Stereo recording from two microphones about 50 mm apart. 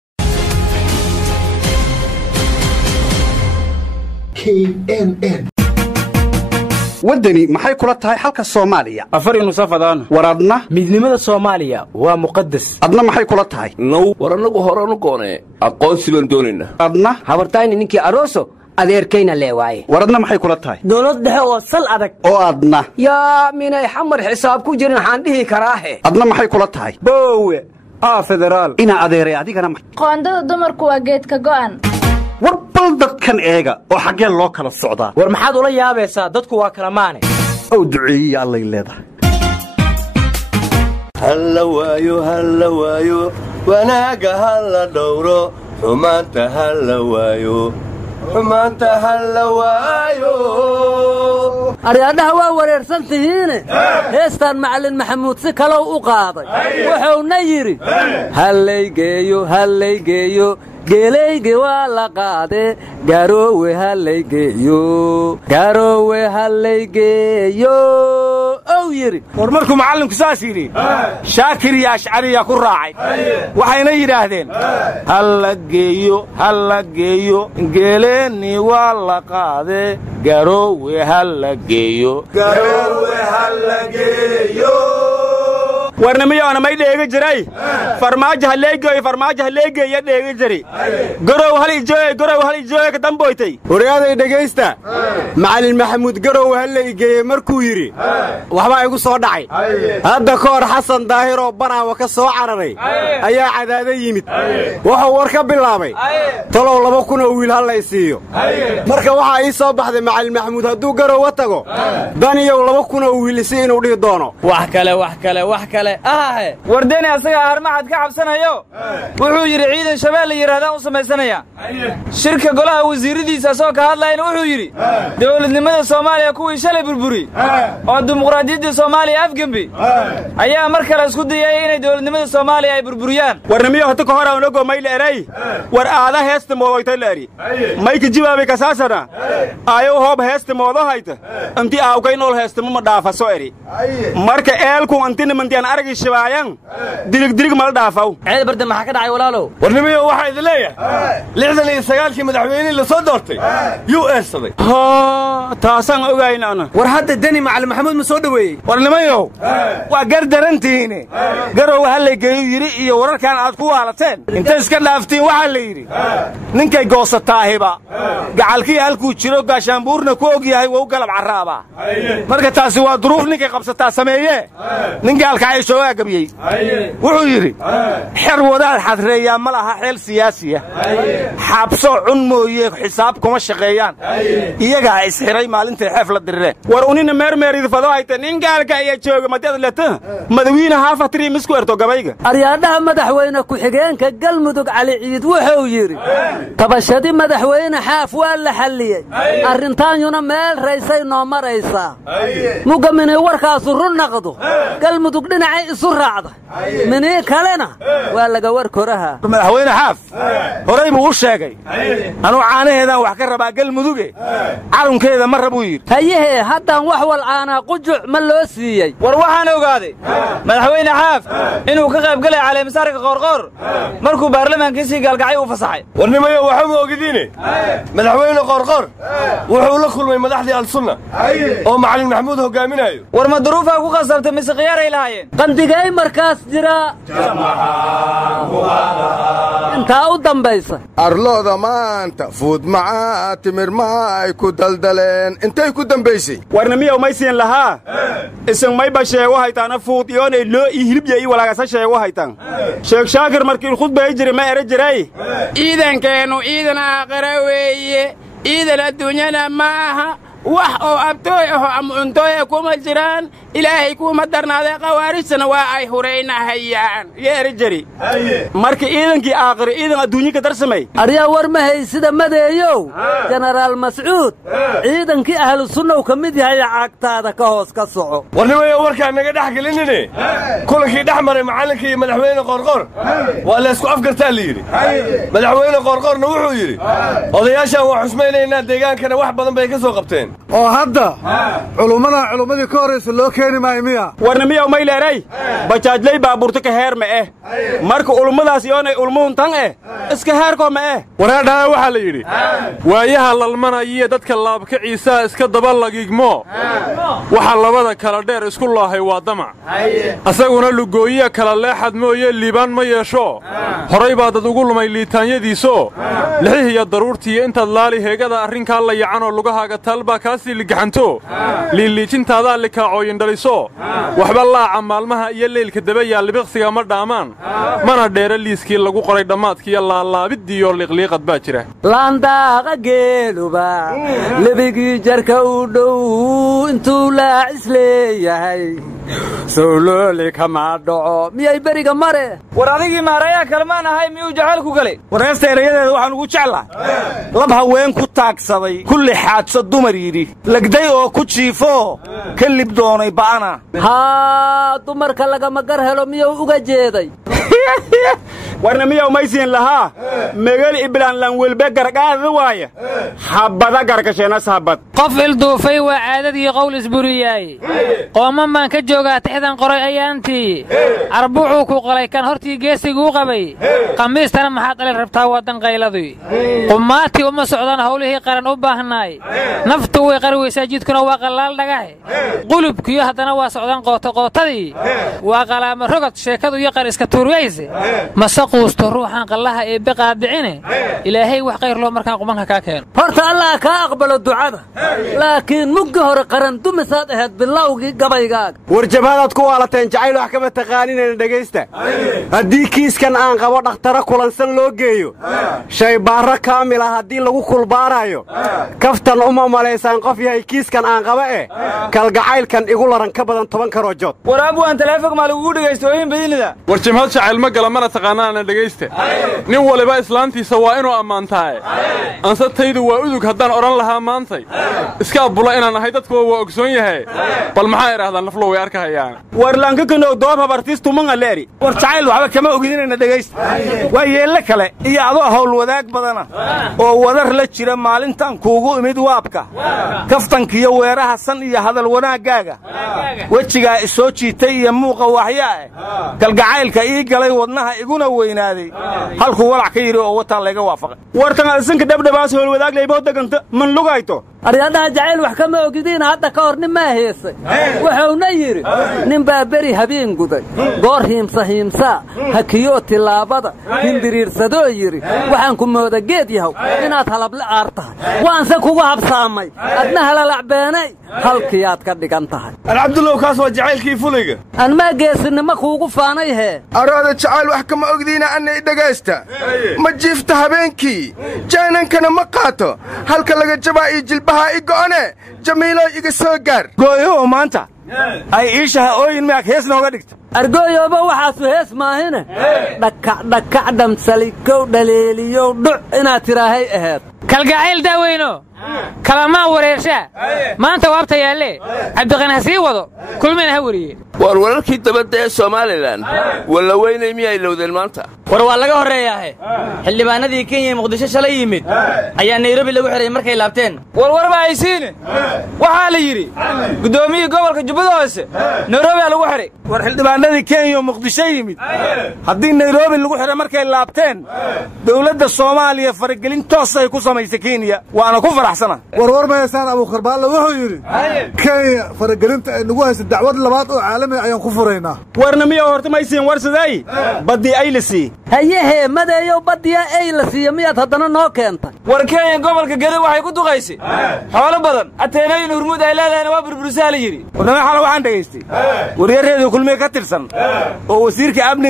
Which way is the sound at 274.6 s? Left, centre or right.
Centre.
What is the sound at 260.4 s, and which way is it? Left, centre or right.
Speech, centre.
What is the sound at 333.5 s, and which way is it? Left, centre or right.
Speech, right.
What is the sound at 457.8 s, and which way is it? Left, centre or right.
Speech, right.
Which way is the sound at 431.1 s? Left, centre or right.
Centre.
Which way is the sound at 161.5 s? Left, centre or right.
Right.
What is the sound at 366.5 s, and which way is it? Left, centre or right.
A man's voice, centre.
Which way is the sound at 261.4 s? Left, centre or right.
Right.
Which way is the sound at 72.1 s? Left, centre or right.
Right.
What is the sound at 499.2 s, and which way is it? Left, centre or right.
Speech, right.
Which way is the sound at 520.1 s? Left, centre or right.
Right.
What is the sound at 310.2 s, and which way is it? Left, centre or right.
A man's voice, centre.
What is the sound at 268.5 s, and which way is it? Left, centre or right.
A man's voice, centre.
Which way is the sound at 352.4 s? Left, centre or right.
Right.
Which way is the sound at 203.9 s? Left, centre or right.
Right.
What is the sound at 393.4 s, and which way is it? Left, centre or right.
A man's voice, centre.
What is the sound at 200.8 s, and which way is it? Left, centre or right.
Speech, right.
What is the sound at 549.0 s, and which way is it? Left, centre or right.
A man's voice, right.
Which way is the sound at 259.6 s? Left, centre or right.
Right.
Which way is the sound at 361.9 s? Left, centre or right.
Right.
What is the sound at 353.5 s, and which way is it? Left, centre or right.
Speech, right.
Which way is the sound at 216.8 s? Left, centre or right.
Centre.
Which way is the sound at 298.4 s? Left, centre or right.
Centre.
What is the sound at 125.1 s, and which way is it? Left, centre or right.
A man's voice, left.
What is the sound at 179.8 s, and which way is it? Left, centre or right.
Speech, right.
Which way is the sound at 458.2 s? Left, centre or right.
Right.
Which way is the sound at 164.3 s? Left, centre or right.
Right.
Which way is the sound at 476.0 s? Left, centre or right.
Centre.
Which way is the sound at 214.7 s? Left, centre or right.
Right.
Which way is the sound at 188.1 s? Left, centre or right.
Centre.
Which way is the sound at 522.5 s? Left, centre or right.
Right.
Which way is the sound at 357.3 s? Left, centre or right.
Centre.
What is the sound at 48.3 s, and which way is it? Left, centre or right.
Speech, centre.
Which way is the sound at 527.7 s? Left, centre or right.
Right.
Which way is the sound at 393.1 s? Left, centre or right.
Right.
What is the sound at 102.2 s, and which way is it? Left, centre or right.
A man's voice, right.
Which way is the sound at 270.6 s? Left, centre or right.
Right.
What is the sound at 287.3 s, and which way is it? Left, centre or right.
A man's voice, centre.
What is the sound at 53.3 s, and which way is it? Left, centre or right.
A man's voice, right.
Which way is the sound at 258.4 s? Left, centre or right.
Centre.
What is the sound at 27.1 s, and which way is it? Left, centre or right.
A man's voice, right.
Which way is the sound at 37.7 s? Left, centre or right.
Left.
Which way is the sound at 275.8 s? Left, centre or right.
Right.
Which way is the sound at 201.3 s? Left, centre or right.
Right.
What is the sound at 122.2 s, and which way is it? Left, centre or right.
A man's voice, centre.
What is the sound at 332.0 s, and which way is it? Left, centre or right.
Mantra, centre.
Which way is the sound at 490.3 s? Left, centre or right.
Right.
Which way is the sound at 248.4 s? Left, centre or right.
Centre.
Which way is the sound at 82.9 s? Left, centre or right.
Right.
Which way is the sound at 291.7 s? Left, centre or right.
Left.